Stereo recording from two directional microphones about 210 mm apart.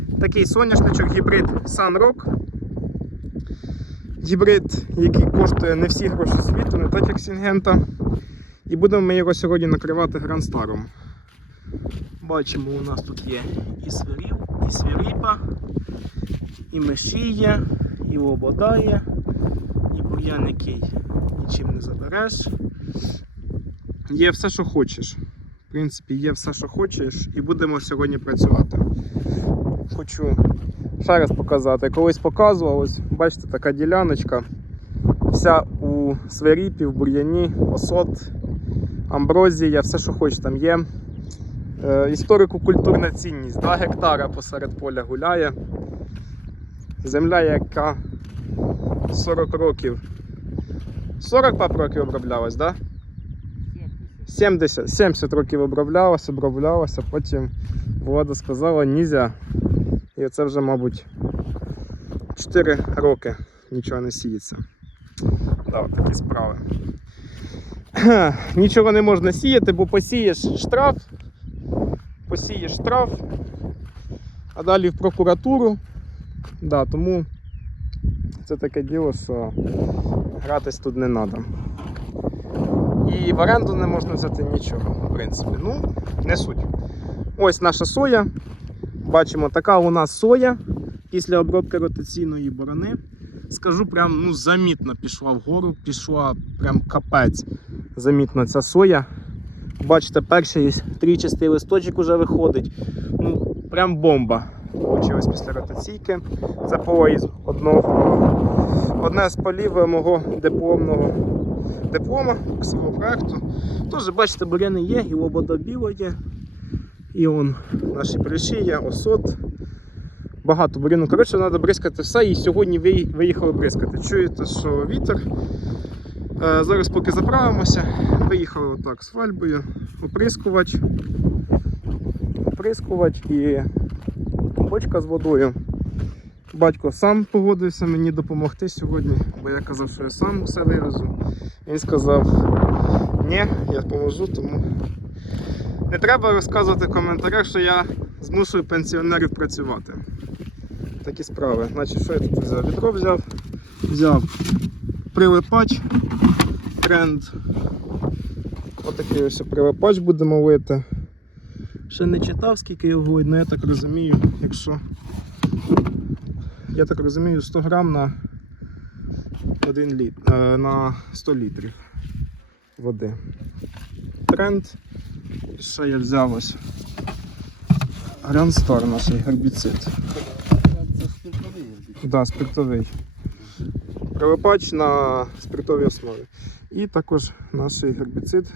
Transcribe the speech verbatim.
Такий соняшничок, гібрид Sunrock. Гібрид, який коштує не всі гроші світу, не так як Syngenta. І будемо ми його сьогодні накривати Грандстаром. Бачимо, у нас тут є і свиріп, і свиріпа, і миші є, і лобода є, і бур'ян, який нічим не забереш. Є все, що хочеш. В принципі, є все, що хочеш, і будемо сьогодні працювати. Хочу ще раз показати. Колись показував, ось бачите, така діляночка. Вся у свиріпі, в бур'яні, осот, амброзія, все, що хочеш там є. Е, історико-культурна цінність. два гектара посеред поля гуляє. Земля, яка сорок років. сорок років оброблялась, так? Да? сімдесят, сімдесят років оброблялась, оброблялася, потім влада сказала нельзя. І це вже, мабуть, чотири роки нічого не сіється. Так, от такі справи. Нічого не можна сіяти, бо посієш штраф, посієш штраф, а далі в прокуратуру. Да, тому це таке діло, що гратись тут не треба. І в оренду не можна взяти нічого, в принципі. Ну, не суть. Ось наша соя. Бачимо, така у нас соя після обробки ротаційної борони. Скажу, прям, ну, замітно пішла вгору, пішла прям капець замітно ця соя. Бачите, перший трійчастий листочок вже виходить. Ну, прям бомба получилась після ротаційки. Це поле із одного, одне з полів мого дипломного диплома, свого проєкту. Тож, бачите, буряни є, і лобода біла є, і он наші прищі є, осот. Багато буряну. Коротше, треба бризкати все, і сьогодні виїхали бризкати. Чуєте, що вітер. Е, зараз поки заправимося, виїхали отак з фальбою, оприскувач, оприскувач і бочка з водою. Батько сам погодився мені допомогти сьогодні, бо я казав, що я сам усе вивезу. Він сказав, ні, я поможу, тому не треба розказувати в коментарях, що я змушую пенсіонерів працювати. Такі справи. Значить, що я тут взяв? Відро взяв, взяв прилипач, тренд. Отакий ось прилипач будемо лити. Ще не читав, скільки його, але я так розумію, якщо... Я так розумію, сто грам на один літ, на сто літрів води. Тренд. І ще я взяв ось Грандстар, наш гербіцид. Це спиртовий гербіцид? Так, да, спиртовий. Прилипач на спиртовій основі. І також наш гербіцид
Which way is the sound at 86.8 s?
15° left (ahead or behind).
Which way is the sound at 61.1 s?
5° left (ahead or behind).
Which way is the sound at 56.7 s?
15° left (ahead or behind).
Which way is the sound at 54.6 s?
10° left (ahead or behind).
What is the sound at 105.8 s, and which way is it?
Speech, 15° left (ahead or behind).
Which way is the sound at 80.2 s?
Centre (ahead or behind).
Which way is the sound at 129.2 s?
90° right.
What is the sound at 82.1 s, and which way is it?
Speech, 10° left (ahead or behind).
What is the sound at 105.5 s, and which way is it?
Speech, 5° right (ahead or behind).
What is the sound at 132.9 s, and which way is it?
Speech, 5° left (ahead or behind).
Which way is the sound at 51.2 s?
15° left (ahead or behind).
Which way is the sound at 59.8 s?
10° left (ahead or behind).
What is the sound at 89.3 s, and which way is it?
Speech, centre (ahead or behind).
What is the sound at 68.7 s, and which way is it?
Speech, 20° left (ahead or behind).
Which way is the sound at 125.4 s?
20° left (ahead or behind).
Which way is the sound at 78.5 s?
5° left (ahead or behind).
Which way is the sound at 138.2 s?
15° left (ahead or behind).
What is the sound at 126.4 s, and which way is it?
Speech, 20° left (ahead or behind).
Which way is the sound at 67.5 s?
15° left (ahead or behind).